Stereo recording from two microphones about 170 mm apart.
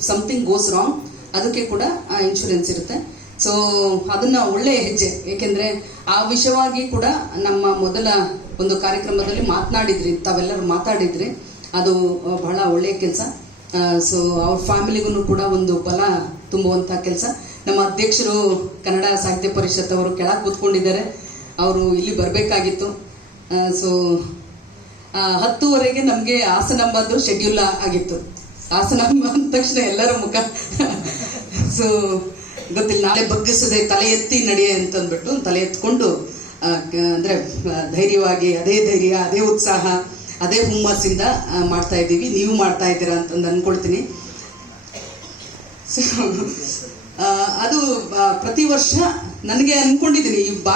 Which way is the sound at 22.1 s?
65° right (ahead or behind).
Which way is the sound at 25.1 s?
65° right (ahead or behind).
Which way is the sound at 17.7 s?
65° right (ahead or behind).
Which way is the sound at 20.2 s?
65° right (ahead or behind).